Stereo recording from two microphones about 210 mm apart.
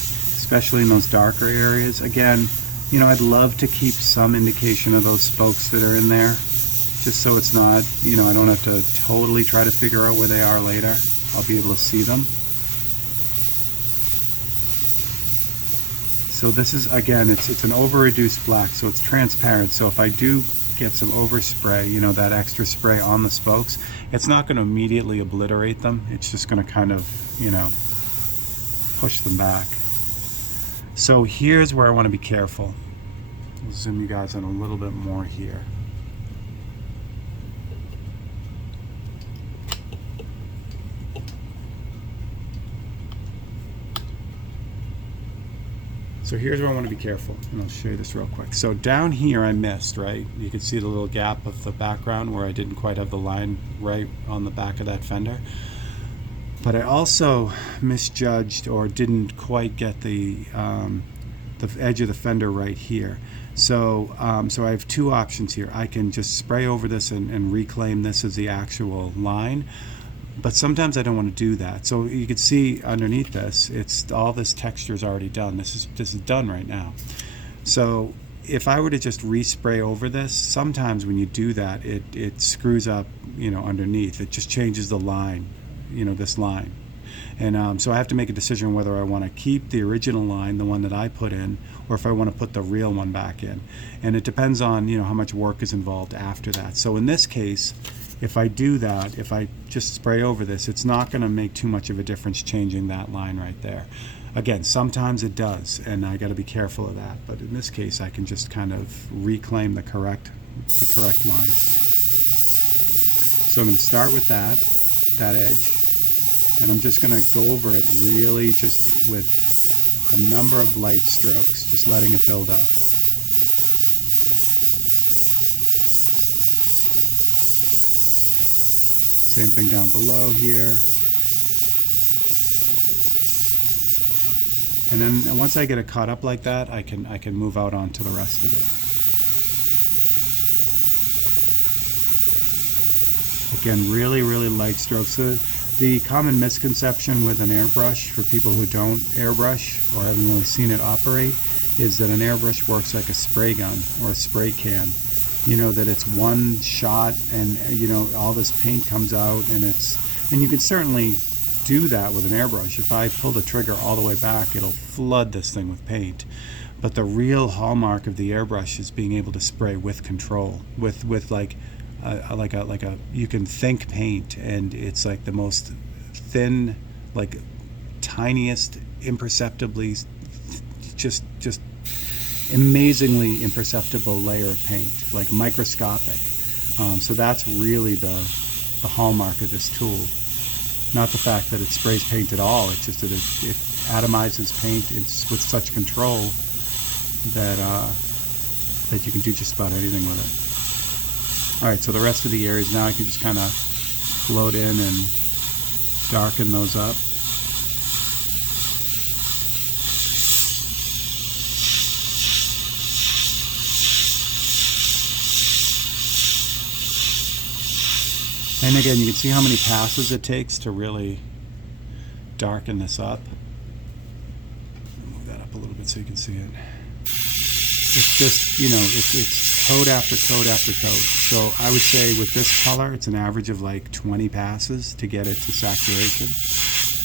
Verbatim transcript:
especially in those darker areas. Again, you know, I'd love to keep some indication of those spokes that are in there, just so it's not, you know, I don't have to totally try to figure out where they are later. I'll be able to see them. So this is, again, it's it's an over-reduced black, so it's transparent. So if I do get some overspray, you know, that extra spray on the spokes, it's not going to immediately obliterate them. It's just going to kind of, you know, push them back. So here's where I want to be careful. I'll zoom you guys in a little bit more here. So here's where I want to be careful, and I'll show you this real quick. So down here I missed, right? You can see the little gap of the background where I didn't quite have the line right on the back of that fender. But I also misjudged or didn't quite get the um, the edge of the fender right here. So um, so I have two options here. I can just spray over this and, and reclaim this as the actual line. But sometimes I don't want to do that. So you can see underneath this, it's all this texture is already done. This is this is done right now. So if I were to just respray over this, sometimes when you do that, it it screws up, you know, underneath. It just changes the line, you know, this line. And um, so I have to make a decision whether I want to keep the original line, the one that I put in, or if I want to put the real one back in. And it depends on, you know, how much work is involved after that. So in this case, if I do that, if I just spray over this, it's not going to make too much of a difference changing that line right there. Again, sometimes it does, and I got to be careful of that. But in this case, I can just kind of reclaim the correct, the correct line. So I'm going to start with that, that edge, and I'm just going to go over it really just with a number of light strokes, just letting it build up. Same thing down below here. And then once I get it caught up like that, I can I can move out onto the rest of it. Again, really, really light strokes. So the common misconception with an airbrush, for people who don't airbrush or haven't really seen it operate, is that an airbrush works like a spray gun or a spray can. You know, that it's one shot and, you know, all this paint comes out, and it's, and you can certainly do that with an airbrush. If I pull the trigger all the way back, it'll flood this thing with paint. But the real hallmark of the airbrush is being able to spray with control, with with like a, like a like a you can think paint, and it's like the most thin, like tiniest, imperceptibly, just just amazingly imperceptible layer of paint, like microscopic. Um, so that's really the the hallmark of this tool. Not the fact that it sprays paint at all. It's just that it, it atomizes paint it's with such control that uh, that you can do just about anything with it. All right, so the rest of the areas now I can just kind of float in and darken those up. And again, you can see how many passes it takes to really darken this up. Move that up a little bit so you can see it. It's just, you know, it's, it's coat after coat after coat. So I would say with this color, it's an average of like twenty passes to get it to saturation.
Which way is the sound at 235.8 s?
10° right (ahead or behind).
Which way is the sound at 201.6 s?
45° right (ahead or behind).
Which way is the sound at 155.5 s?
40° right (ahead or behind).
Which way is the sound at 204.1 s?
10° right (ahead or behind).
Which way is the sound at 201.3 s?
10° right (ahead or behind).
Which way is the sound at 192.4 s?
30° right (ahead or behind).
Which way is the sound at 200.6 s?
10° right (ahead or behind).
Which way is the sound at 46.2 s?
45° right (ahead or behind).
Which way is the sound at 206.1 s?
35° right (ahead or behind).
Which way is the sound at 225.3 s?
35° right (ahead or behind).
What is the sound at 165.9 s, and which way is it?
Speech, 40° right (ahead or behind).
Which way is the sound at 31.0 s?
40° right (ahead or behind).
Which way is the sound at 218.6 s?
35° right (ahead or behind).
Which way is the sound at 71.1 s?
40° right (ahead or behind).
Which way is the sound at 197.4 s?
35° right (ahead or behind).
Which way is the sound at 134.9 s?
40° right (ahead or behind).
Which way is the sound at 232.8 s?
40° right (ahead or behind).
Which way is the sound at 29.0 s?
55° right (ahead or behind).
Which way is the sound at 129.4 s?
40° right (ahead or behind).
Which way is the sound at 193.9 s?
40° right (ahead or behind).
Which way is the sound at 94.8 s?
40° right (ahead or behind).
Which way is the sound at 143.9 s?
40° right (ahead or behind).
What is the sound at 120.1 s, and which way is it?
Speech, 40° right (ahead or behind).